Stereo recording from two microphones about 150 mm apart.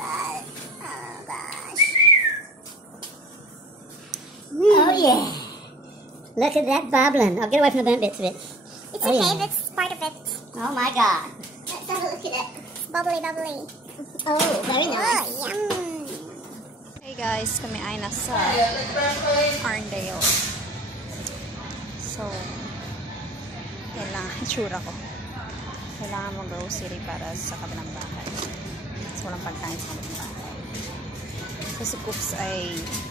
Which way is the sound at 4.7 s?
30° left (ahead or behind).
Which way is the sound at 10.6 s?
Centre (ahead or behind).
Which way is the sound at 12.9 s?
5° right (ahead or behind).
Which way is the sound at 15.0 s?
5° right (ahead or behind).